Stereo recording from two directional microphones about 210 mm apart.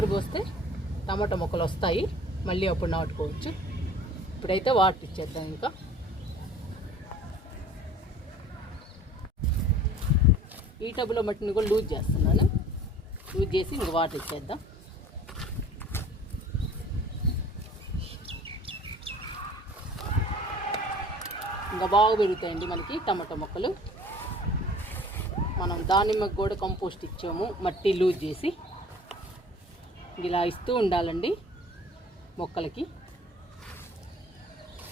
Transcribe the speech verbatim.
పోస్తే టమాటా మొక్కలు వస్తాయి, మళ్ళీ అప్పుడు నాటుకోవచ్చు. ఇప్పుడైతే వాటర్ ఇచ్చేద్దాం. ఇంకా ఈ టబ్లో మట్టిని కూడా లూజ్ చేస్తున్నాను. లూజ్ చేసి ఇంక వాటర్ ఇచ్చేద్దాం. ఇంకా బాగా పెరుగుతాయండి మనకి టమాటా మొక్కలు. మనం దానిమ్మకు కూడా కంపోస్ట్ ఇచ్చాము మట్టి లూజ్ చేసి. ఇలా ఇస్తూ ఉండాలండి మొక్కలకి.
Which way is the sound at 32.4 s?
25° left (ahead or behind).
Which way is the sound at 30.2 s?
25° left (ahead or behind).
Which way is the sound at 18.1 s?
25° right (ahead or behind).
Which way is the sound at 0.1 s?
25° left (ahead or behind).